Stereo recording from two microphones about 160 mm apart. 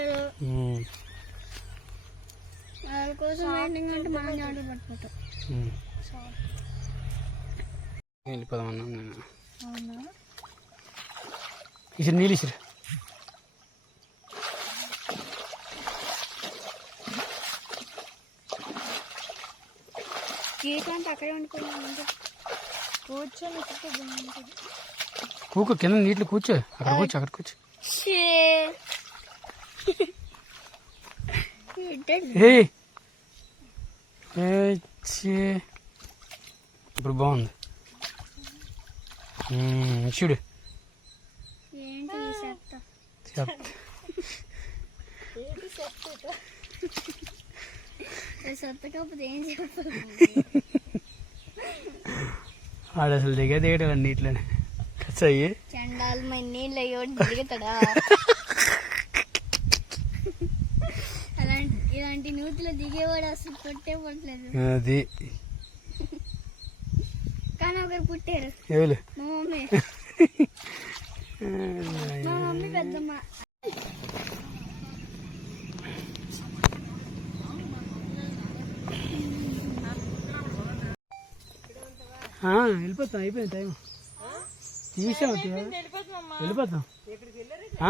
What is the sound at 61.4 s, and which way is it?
Child singing, 85° right.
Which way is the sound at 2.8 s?
70° right (ahead or behind).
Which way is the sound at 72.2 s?
90° right.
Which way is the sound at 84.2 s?
35° right (ahead or behind).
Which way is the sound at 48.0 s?
90° right.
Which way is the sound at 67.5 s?
85° right.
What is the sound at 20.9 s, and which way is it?
Speech, 45° left (ahead or behind).